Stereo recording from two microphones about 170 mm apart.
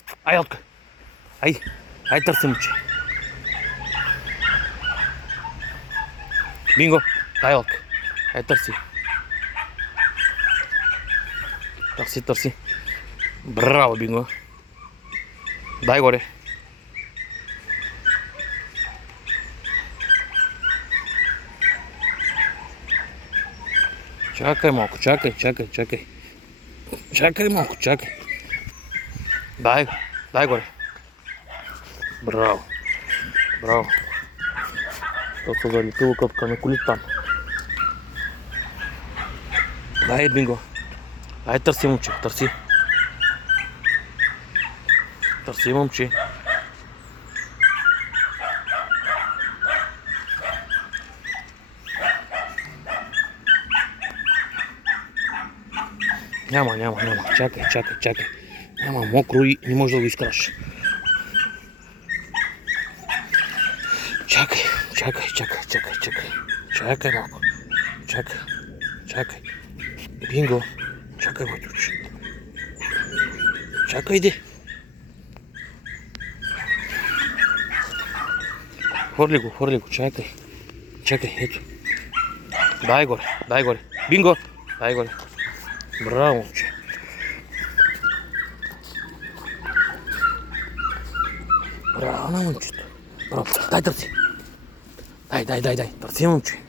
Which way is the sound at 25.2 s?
60° right (ahead or behind).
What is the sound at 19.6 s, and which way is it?
Squawk, 40° right (ahead or behind).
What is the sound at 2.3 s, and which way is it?
Speech, 40° right (ahead or behind).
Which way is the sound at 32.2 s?
60° right (ahead or behind).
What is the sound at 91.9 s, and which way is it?
Dog, 20° right (ahead or behind).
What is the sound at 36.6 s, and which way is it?
Speech, 20° right (ahead or behind).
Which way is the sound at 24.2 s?
35° right (ahead or behind).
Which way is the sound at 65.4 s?
20° right (ahead or behind).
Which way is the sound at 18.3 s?
40° right (ahead or behind).